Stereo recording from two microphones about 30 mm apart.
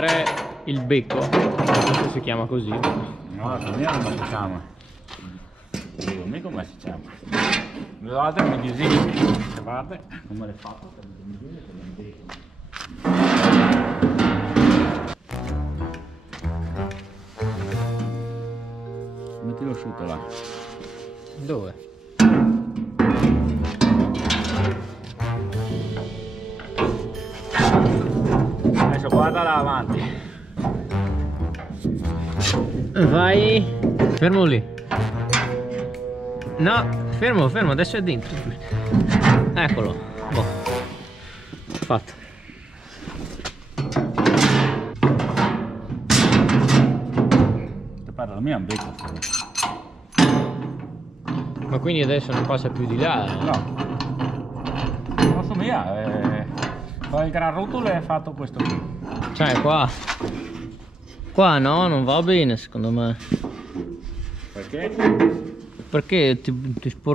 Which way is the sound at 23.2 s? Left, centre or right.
Centre.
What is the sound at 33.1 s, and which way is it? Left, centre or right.
Speech, right.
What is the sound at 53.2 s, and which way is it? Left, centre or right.
Speech, centre.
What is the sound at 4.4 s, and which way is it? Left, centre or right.
Speech, centre.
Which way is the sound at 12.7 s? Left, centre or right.
Right.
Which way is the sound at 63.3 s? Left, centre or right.
Right.